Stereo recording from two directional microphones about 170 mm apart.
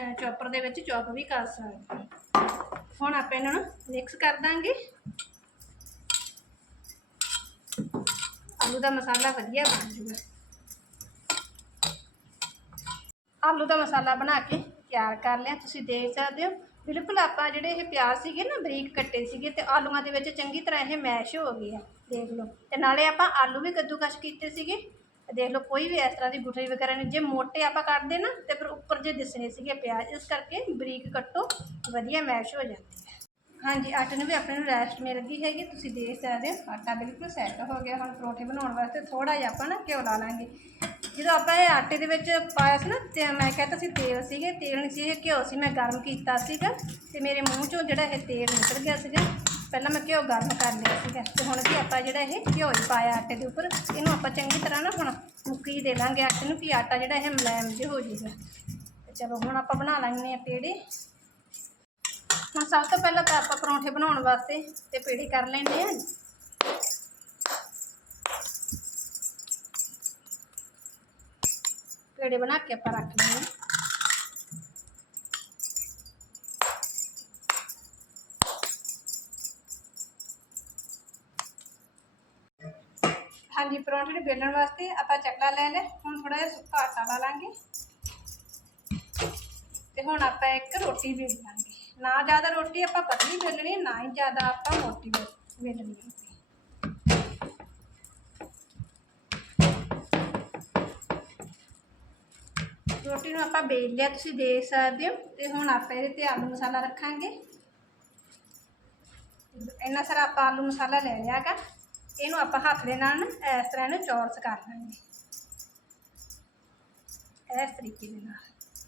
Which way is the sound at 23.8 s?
15° right (ahead or behind).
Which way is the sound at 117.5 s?
15° right (ahead or behind).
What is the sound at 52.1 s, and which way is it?
Speech, 15° right (ahead or behind).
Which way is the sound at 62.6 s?
15° right (ahead or behind).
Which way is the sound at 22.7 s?
15° right (ahead or behind).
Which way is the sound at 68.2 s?
15° right (ahead or behind).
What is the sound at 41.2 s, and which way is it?
A woman's voice, 15° right (ahead or behind).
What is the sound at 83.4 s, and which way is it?
A woman's voice, 15° right (ahead or behind).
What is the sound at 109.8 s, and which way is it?
A woman's voice, 15° right (ahead or behind).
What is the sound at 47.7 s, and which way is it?
Speech, 15° right (ahead or behind).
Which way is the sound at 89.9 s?
15° right (ahead or behind).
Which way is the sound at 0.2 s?
5° right (ahead or behind).